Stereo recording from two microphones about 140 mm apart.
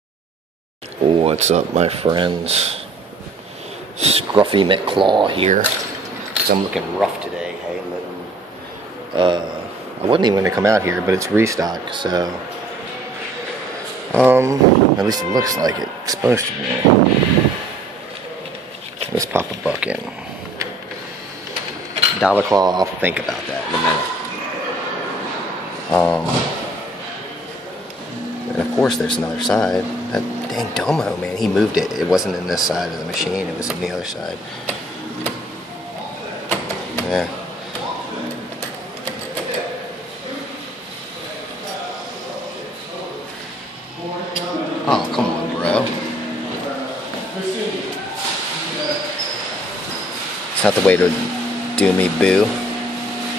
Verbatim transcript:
What's up, my friends? Scruffy McClaw here. I'm looking rough today. Hey, uh, I wasn't even going to come out here, but it's restock, so um, at least it looks like it. It's supposed to be. Let's pop a buck in. Dollar Claw. I'll think about that in a minute. Um, and of course, there's another side. That dang Domo, man, he moved it. It wasn't in this side of the machine. It was in the other side. Yeah. Oh, come on, bro. It's not the way to do me, boo.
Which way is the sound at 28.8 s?
5° left (ahead or behind).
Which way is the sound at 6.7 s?
5° right (ahead or behind).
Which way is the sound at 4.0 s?
45° right (ahead or behind).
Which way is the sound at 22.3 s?
25° right (ahead or behind).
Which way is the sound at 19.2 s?
20° right (ahead or behind).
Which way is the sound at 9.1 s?
35° right (ahead or behind).